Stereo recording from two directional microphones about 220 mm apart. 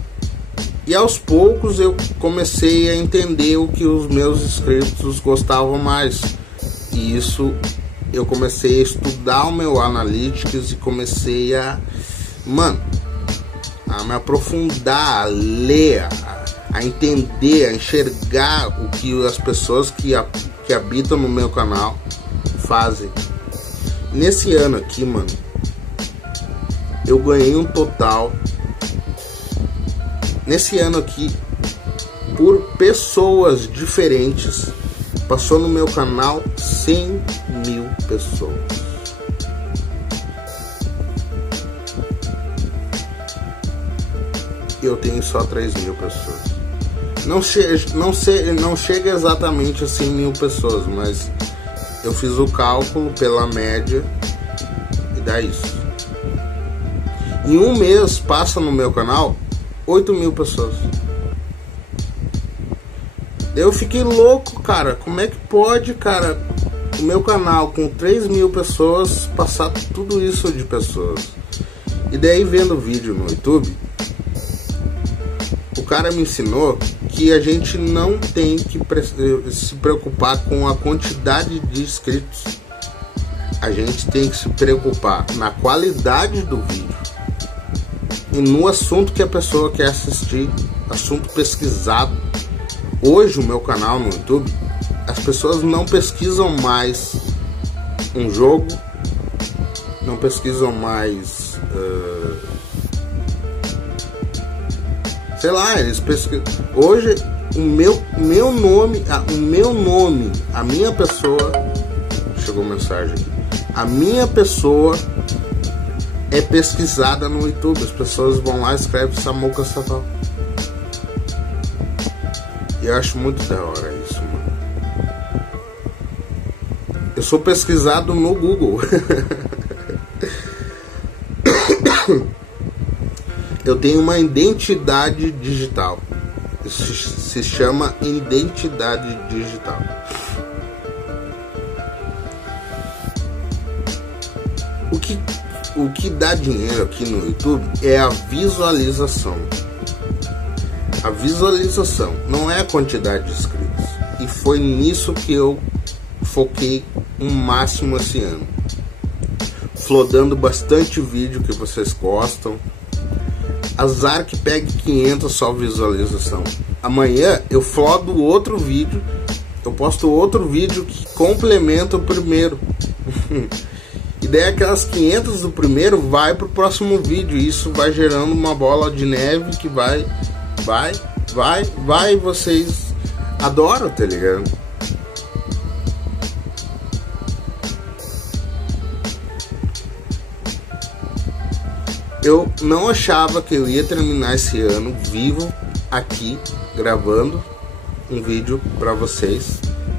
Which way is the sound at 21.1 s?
5° left (ahead or behind).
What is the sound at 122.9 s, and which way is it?
Speech, 5° left (ahead or behind).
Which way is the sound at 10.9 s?
Centre (ahead or behind).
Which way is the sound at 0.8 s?
5° left (ahead or behind).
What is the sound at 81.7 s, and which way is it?
Speech, 15° left (ahead or behind).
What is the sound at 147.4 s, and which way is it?
Speech, 5° left (ahead or behind).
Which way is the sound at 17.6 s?
5° left (ahead or behind).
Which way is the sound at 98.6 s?
15° left (ahead or behind).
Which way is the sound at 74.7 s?
15° left (ahead or behind).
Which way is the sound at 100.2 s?
10° left (ahead or behind).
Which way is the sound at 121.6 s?
15° left (ahead or behind).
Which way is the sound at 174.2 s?
10° left (ahead or behind).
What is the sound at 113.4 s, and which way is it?
Speech, 15° left (ahead or behind).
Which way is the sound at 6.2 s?
15° left (ahead or behind).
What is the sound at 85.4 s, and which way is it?
Speech, 5° left (ahead or behind).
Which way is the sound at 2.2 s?
5° left (ahead or behind).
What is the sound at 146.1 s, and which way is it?
Speech, 5° left (ahead or behind).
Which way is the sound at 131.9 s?
10° left (ahead or behind).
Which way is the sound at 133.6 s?
10° left (ahead or behind).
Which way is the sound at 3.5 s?
10° left (ahead or behind).